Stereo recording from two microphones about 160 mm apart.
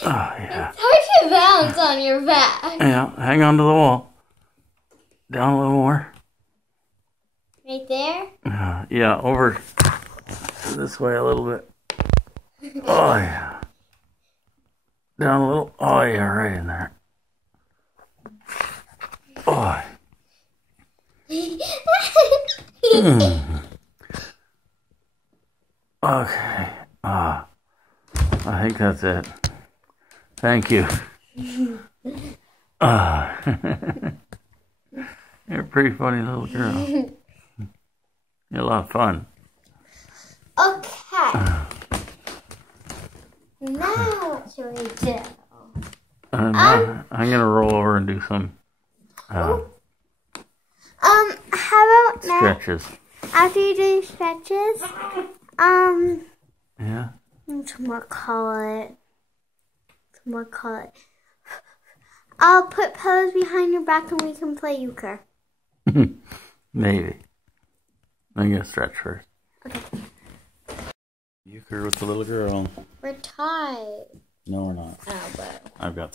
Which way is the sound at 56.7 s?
15° right (ahead or behind).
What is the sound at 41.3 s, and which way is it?
Music, 5° right (ahead or behind).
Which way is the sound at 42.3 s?
25° left (ahead or behind).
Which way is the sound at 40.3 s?
5° left (ahead or behind).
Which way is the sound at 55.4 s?
5° left (ahead or behind).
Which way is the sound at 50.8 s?
Centre (ahead or behind).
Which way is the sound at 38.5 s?
10° right (ahead or behind).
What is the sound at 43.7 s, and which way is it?
Child singing, centre (ahead or behind).